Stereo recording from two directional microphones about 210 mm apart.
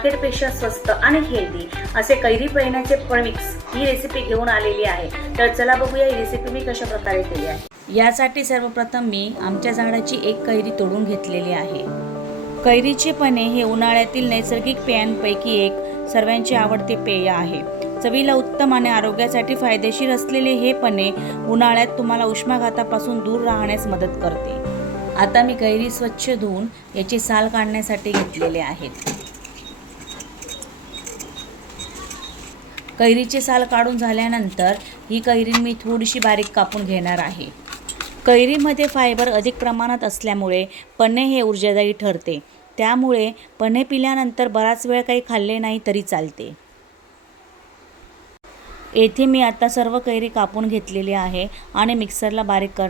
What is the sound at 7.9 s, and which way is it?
A woman's voice, 55° right (ahead or behind).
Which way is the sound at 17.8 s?
35° right (ahead or behind).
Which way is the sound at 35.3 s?
40° right (ahead or behind).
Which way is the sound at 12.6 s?
35° right (ahead or behind).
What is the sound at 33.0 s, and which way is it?
A woman's voice, 45° right (ahead or behind).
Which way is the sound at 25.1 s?
45° right (ahead or behind).